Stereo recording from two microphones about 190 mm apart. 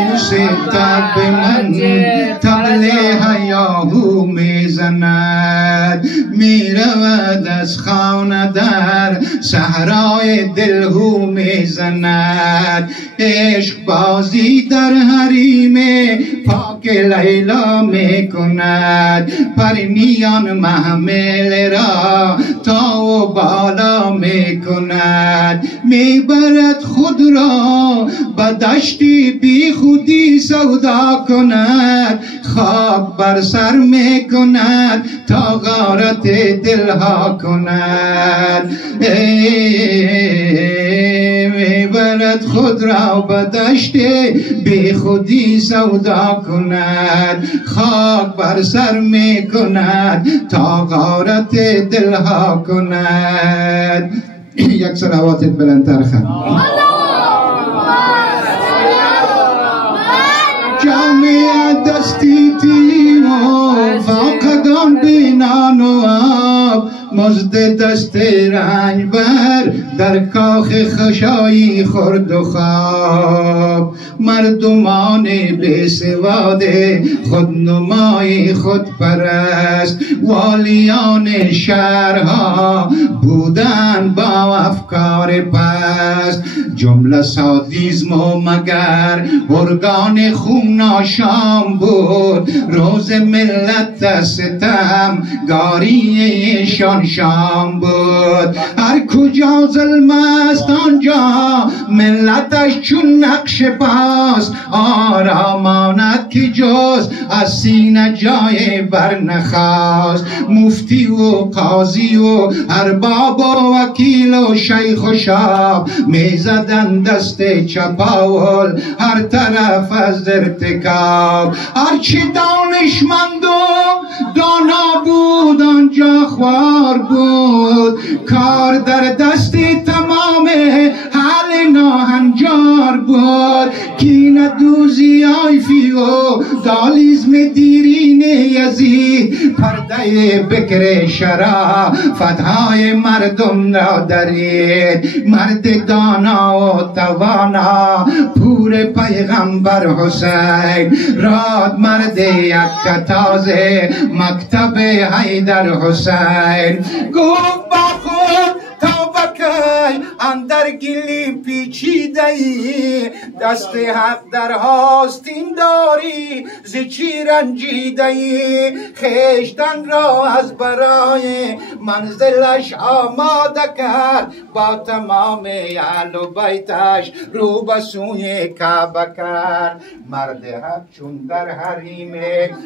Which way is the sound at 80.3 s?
Centre (ahead or behind).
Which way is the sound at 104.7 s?
5° right (ahead or behind).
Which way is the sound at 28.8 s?
Centre (ahead or behind).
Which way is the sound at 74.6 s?
Centre (ahead or behind).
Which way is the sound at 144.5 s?
Centre (ahead or behind).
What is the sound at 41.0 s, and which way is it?
Mantra, centre (ahead or behind).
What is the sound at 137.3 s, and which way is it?
Male singing, 5° right (ahead or behind).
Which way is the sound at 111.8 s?
Centre (ahead or behind).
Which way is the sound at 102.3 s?
5° right (ahead or behind).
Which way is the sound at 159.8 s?
Centre (ahead or behind).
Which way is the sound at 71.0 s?
Centre (ahead or behind).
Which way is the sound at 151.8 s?
5° right (ahead or behind).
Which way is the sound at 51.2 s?
5° right (ahead or behind).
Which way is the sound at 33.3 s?
Centre (ahead or behind).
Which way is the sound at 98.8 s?
5° right (ahead or behind).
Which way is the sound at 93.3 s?
Centre (ahead or behind).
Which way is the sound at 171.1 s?
20° left (ahead or behind).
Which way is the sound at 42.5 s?
Centre (ahead or behind).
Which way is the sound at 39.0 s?
Centre (ahead or behind).